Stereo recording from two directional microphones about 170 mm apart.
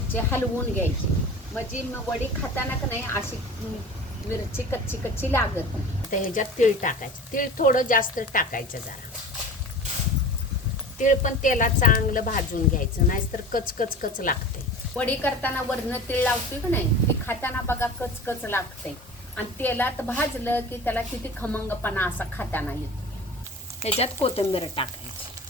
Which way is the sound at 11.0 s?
50° left (ahead or behind).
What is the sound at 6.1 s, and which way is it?
Speech, 50° left (ahead or behind).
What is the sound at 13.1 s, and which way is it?
A woman's voice, 55° left (ahead or behind).